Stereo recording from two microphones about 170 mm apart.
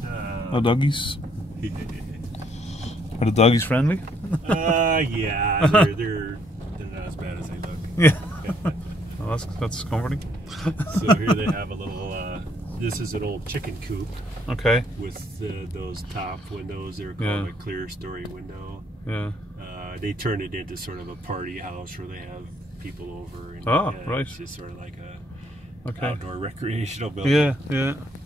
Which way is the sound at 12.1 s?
60° right (ahead or behind).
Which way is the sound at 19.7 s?
55° right (ahead or behind).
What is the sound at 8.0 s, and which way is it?
Speech, 15° left (ahead or behind).